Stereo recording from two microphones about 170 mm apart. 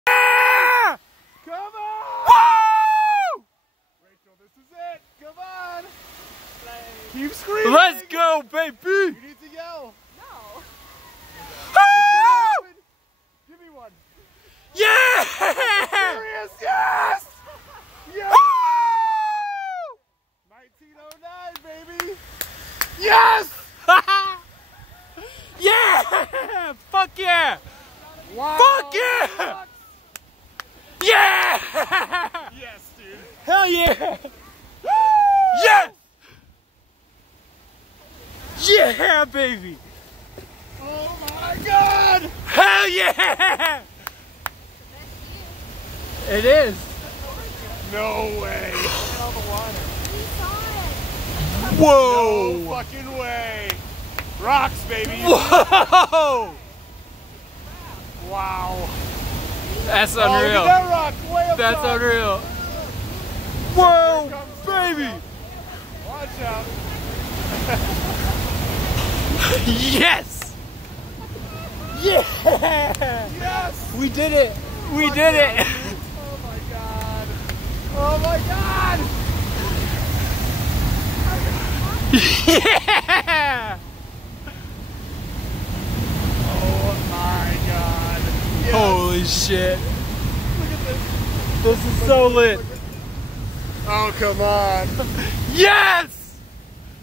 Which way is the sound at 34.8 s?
Centre (ahead or behind).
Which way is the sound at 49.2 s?
35° left (ahead or behind).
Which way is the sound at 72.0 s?
25° left (ahead or behind).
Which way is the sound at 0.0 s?
10° left (ahead or behind).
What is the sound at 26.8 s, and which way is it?
Speech, 5° left (ahead or behind).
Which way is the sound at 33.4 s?
30° right (ahead or behind).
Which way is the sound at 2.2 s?
5° right (ahead or behind).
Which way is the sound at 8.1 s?
5° right (ahead or behind).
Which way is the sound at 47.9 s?
Centre (ahead or behind).